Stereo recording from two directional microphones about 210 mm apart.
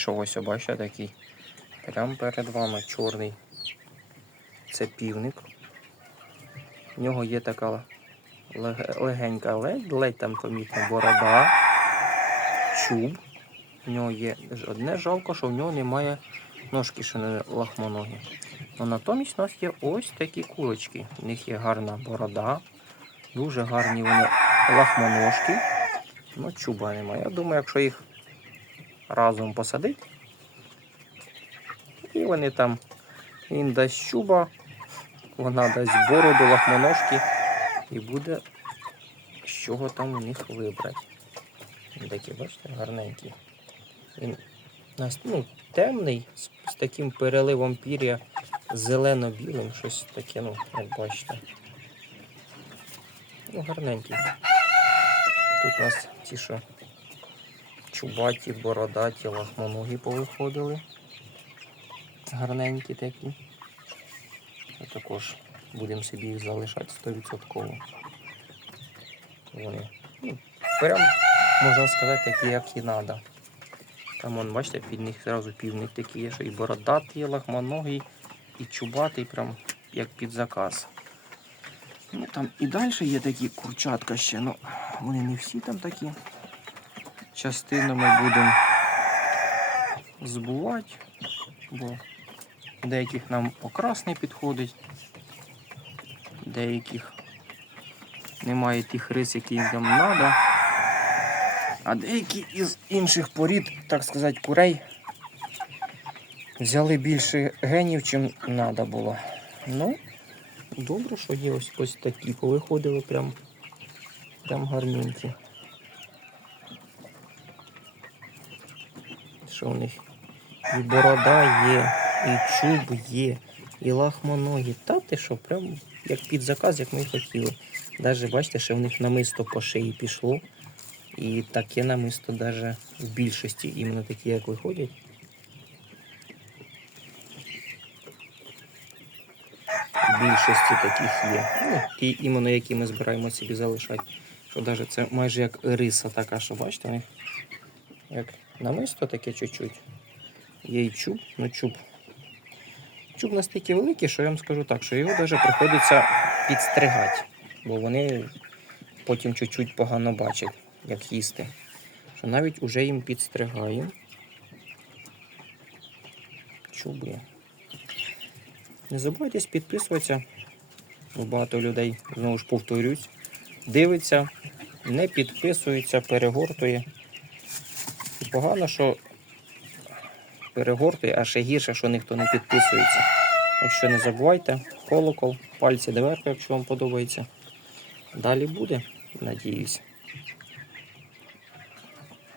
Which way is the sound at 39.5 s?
10° right (ahead or behind).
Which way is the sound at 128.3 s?
40° right (ahead or behind).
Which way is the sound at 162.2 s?
40° right (ahead or behind).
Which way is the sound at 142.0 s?
40° right (ahead or behind).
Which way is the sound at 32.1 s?
15° right (ahead or behind).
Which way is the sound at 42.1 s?
20° right (ahead or behind).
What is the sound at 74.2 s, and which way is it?
Speech, 5° right (ahead or behind).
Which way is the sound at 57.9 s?
15° right (ahead or behind).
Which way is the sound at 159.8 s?
55° right (ahead or behind).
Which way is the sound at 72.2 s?
15° right (ahead or behind).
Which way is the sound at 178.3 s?
40° right (ahead or behind).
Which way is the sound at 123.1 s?
35° right (ahead or behind).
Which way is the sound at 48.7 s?
25° right (ahead or behind).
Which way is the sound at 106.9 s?
10° right (ahead or behind).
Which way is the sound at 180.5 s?
40° right (ahead or behind).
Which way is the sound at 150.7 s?
35° right (ahead or behind).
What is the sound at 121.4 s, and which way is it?
Speech, 30° right (ahead or behind).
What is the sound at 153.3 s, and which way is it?
Speech, 35° right (ahead or behind).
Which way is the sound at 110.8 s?
35° right (ahead or behind).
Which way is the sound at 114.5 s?
20° right (ahead or behind).